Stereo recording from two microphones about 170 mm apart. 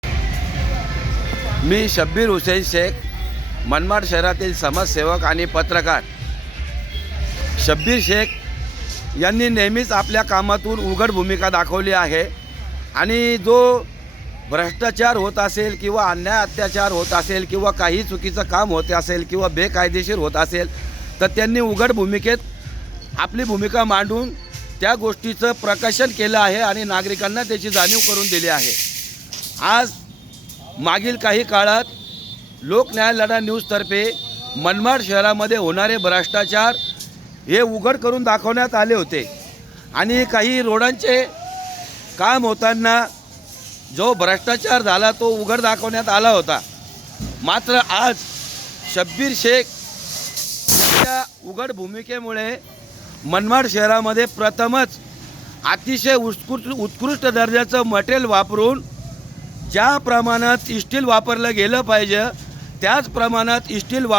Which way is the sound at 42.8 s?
10° left (ahead or behind).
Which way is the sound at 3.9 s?
10° left (ahead or behind).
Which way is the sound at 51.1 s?
5° left (ahead or behind).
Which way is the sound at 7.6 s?
10° left (ahead or behind).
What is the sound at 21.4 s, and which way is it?
A man's voice, 10° left (ahead or behind).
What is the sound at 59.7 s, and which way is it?
Speech, 10° left (ahead or behind).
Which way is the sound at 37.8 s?
25° left (ahead or behind).